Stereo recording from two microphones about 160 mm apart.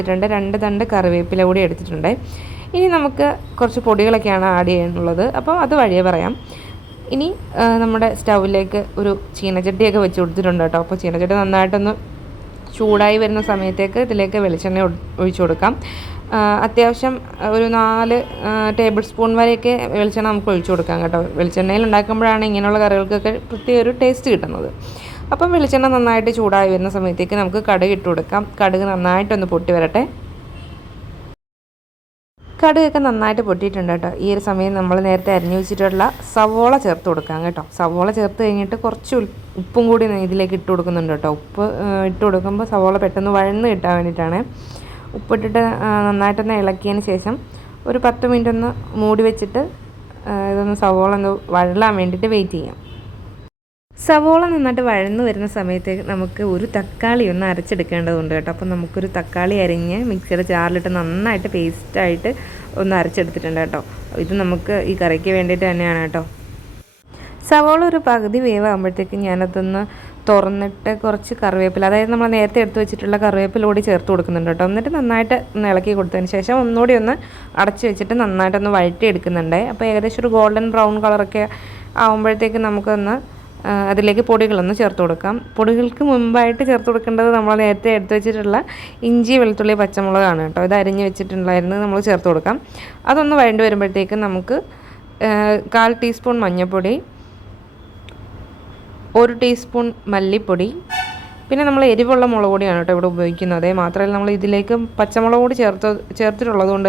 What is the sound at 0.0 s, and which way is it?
A woman's voice, 10° right (ahead or behind).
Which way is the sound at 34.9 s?
5° right (ahead or behind).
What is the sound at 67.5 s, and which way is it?
A woman's voice, 10° right (ahead or behind).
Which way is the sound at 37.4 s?
5° right (ahead or behind).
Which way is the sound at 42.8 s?
10° right (ahead or behind).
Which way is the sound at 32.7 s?
Centre (ahead or behind).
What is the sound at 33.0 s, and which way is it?
A woman's voice, 20° left (ahead or behind).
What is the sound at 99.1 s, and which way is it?
A woman's voice, 5° right (ahead or behind).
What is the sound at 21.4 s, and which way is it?
A woman's voice, 5° right (ahead or behind).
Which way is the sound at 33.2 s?
Centre (ahead or behind).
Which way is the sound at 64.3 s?
Centre (ahead or behind).